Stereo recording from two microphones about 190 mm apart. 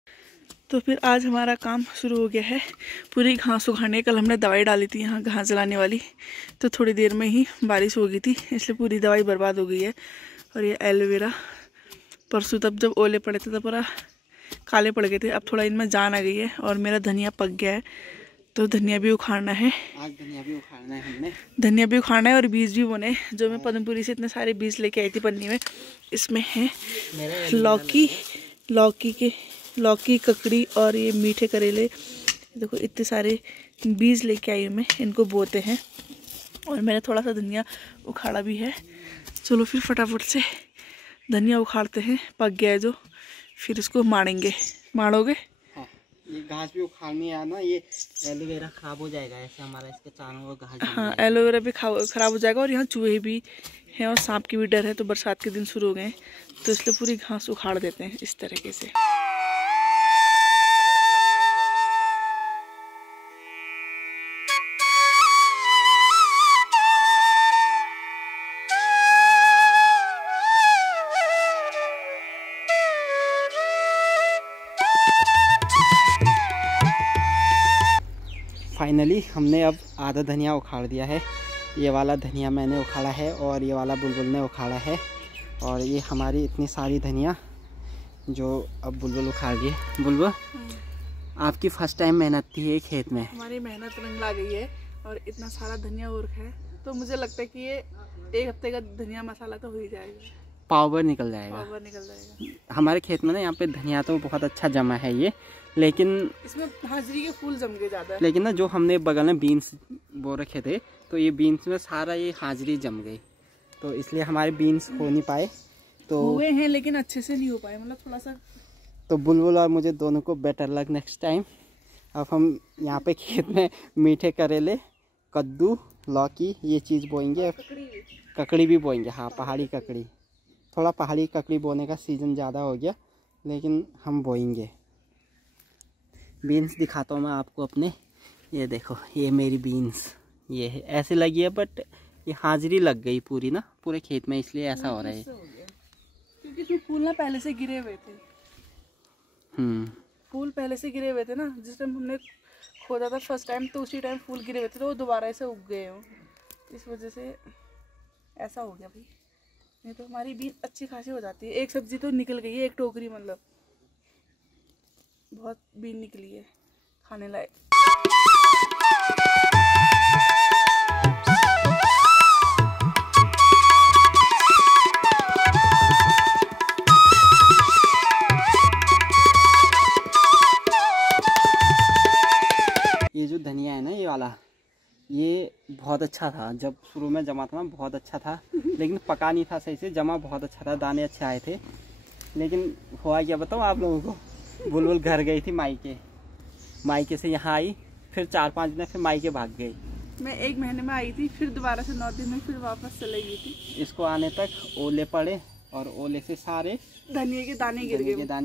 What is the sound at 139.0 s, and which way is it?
Speech, 15° right (ahead or behind).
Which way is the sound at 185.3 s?
20° right (ahead or behind).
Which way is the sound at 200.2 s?
10° left (ahead or behind).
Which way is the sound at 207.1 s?
10° right (ahead or behind).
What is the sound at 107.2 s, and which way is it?
Speech, 20° left (ahead or behind).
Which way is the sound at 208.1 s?
20° right (ahead or behind).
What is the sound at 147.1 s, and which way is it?
Speech, 5° left (ahead or behind).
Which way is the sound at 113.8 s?
15° right (ahead or behind).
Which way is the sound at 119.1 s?
20° right (ahead or behind).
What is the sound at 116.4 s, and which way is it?
Speech, 45° left (ahead or behind).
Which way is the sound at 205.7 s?
30° right (ahead or behind).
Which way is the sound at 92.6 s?
15° right (ahead or behind).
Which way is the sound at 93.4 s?
Centre (ahead or behind).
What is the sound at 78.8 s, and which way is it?
Speech, 10° right (ahead or behind).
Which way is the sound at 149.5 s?
Centre (ahead or behind).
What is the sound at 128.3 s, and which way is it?
Speech, 10° right (ahead or behind).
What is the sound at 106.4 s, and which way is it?
Speech, 50° left (ahead or behind).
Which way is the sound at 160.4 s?
Centre (ahead or behind).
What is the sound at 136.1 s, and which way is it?
Speech, 15° right (ahead or behind).